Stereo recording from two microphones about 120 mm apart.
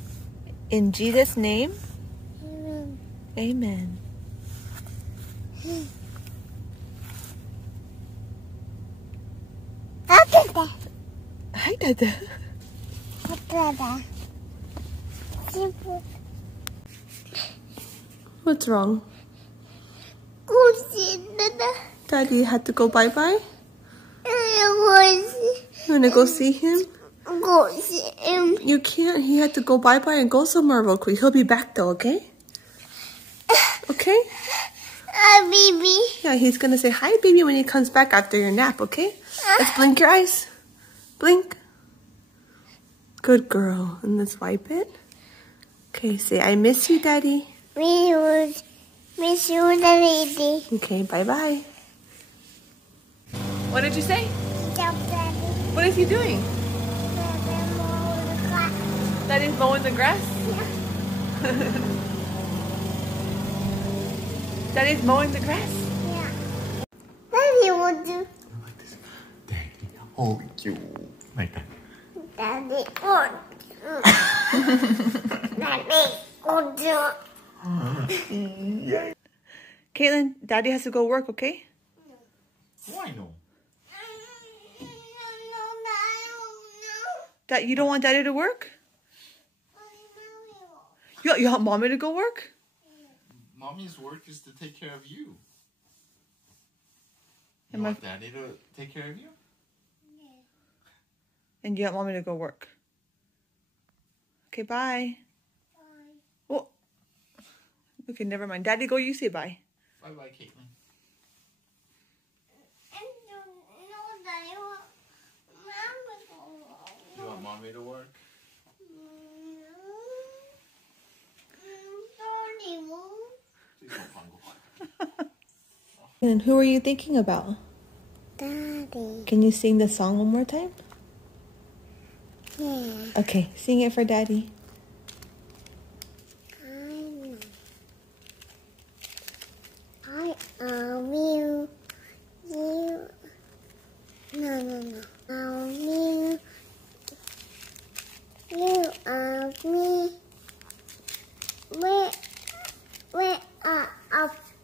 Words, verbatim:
In Jesus' name, amen. Amen. Hi, Dada. Dada. What's wrong? Daddy had to go bye-bye? You wanna go see him? Go see him. You can't. He had to go bye-bye and go somewhere real quick. He'll be back though, okay? Okay? Uh, baby. Yeah, he's gonna say hi, baby, when he comes back after your nap, okay? Let's blink your eyes. Blink. Good girl. And let's wipe it. Okay, say, I miss you, Daddy. We miss you, Daddy. Okay, bye-bye. What did you say? Stop, Daddy. What is he doing? Daddy's mowing the grass? Yeah. Daddy's mowing the grass? Yeah. Daddy will do. I like this. Daddy, hold you. Like that. Daddy will do. Daddy will do. Yeah. Caitlin, Daddy has to go work, okay? No. Why no? That you don't want Daddy to work? You, you want Mommy to go work? Mommy's work is to take care of you. You and want my... Daddy to take care of you? Yeah. And you want Mommy to go work? Okay, bye. Bye. Oh. Okay, never mind. Daddy, go. You say bye. Bye-bye, Caitlin. You want Mommy to work? And who are you thinking about? Daddy. Can you sing the song one more time? Yeah. Okay, sing it for Daddy. I love you. You. No, no, no. I love you. You love me. Where, where are up?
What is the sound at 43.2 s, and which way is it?
Speech, 35° left (ahead or behind).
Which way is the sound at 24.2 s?
15° left (ahead or behind).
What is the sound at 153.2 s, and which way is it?
Babbling, 35° left (ahead or behind).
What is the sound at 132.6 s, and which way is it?
A child's voice, 20° left (ahead or behind).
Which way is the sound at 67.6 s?
20° right (ahead or behind).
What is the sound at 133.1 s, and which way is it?
Speech, 65° left (ahead or behind).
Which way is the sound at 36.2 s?
35° left (ahead or behind).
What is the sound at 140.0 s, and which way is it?
Child singing, 35° left (ahead or behind).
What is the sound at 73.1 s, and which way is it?
A child's voice, 25° right (ahead or behind).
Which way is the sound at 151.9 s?
25° left (ahead or behind).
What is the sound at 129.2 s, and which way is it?
Speech, 85° left.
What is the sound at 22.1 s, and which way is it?
Speech, 30° left (ahead or behind).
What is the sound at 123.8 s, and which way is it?
Dog, 15° left (ahead or behind).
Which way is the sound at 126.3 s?
75° left (ahead or behind).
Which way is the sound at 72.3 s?
20° right (ahead or behind).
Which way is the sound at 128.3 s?
20° left (ahead or behind).